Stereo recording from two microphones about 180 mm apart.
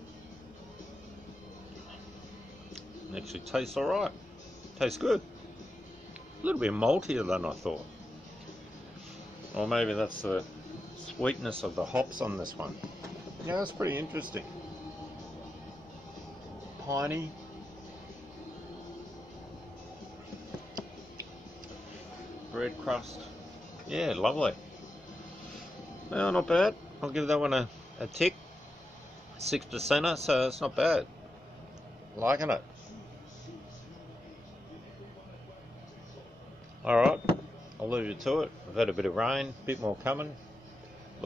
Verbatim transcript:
Actually tastes alright. Tastes good. A little bit maltier than I thought. Or maybe that's the sweetness of the hops on this one. Yeah, that's pretty interesting. Piney. Bread crust. Yeah, lovely. No, not bad. I'll give that one a, a tick. Six percenter, so it's not bad. Liking it. Alright, I'll leave you to it. I've had a bit of rain, a bit more coming.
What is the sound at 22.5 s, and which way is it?
A man's voice, 5° right (ahead or behind).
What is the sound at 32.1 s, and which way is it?
A man's voice, 15° right (ahead or behind).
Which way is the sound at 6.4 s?
5° right (ahead or behind).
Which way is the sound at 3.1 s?
Centre (ahead or behind).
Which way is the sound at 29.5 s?
Centre (ahead or behind).